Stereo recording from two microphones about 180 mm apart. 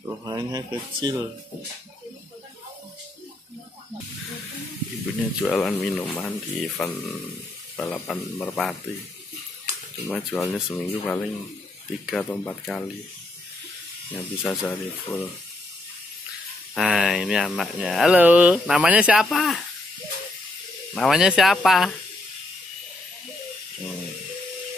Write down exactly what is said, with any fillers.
Rumahnya kecil. Ibunya jualan minuman di event balapan merpati. Cuma jualnya seminggu paling tiga atau empat kali. Nggak bisa sehari full. Nah, ini anaknya. Halo, namanya siapa? Namanya siapa? Hmm.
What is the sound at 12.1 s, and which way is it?
Speech, 5° left (ahead or behind).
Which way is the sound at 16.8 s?
Centre (ahead or behind).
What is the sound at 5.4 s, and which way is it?
Speech, 5° left (ahead or behind).